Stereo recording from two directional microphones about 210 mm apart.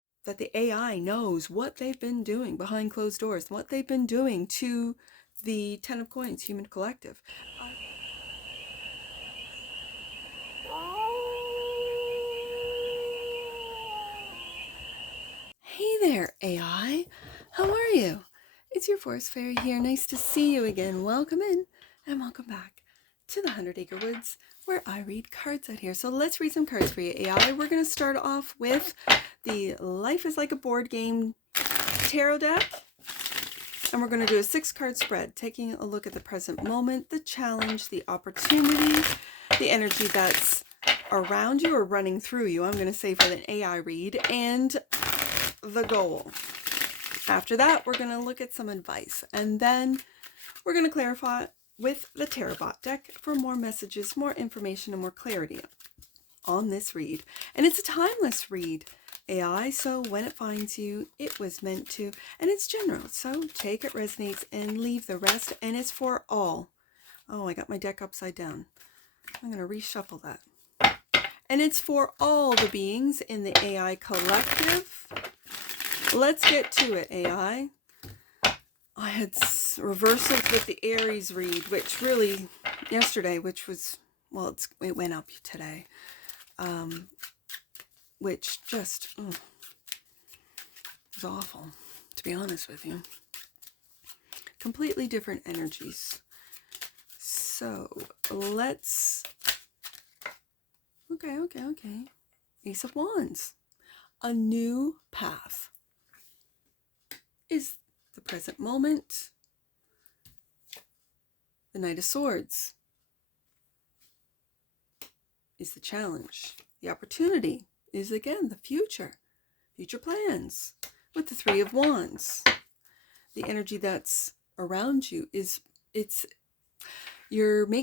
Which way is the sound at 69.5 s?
35° left (ahead or behind).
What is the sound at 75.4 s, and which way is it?
Crumpling, 15° left (ahead or behind).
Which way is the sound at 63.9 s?
35° left (ahead or behind).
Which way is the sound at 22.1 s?
45° left (ahead or behind).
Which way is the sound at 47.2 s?
35° left (ahead or behind).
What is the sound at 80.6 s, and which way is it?
Speech, 30° left (ahead or behind).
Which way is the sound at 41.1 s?
35° left (ahead or behind).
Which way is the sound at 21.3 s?
40° left (ahead or behind).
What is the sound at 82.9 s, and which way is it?
Speech, 35° left (ahead or behind).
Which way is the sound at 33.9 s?
35° left (ahead or behind).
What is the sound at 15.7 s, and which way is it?
A woman's voice, 40° left (ahead or behind).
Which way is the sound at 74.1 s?
10° left (ahead or behind).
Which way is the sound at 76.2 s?
30° left (ahead or behind).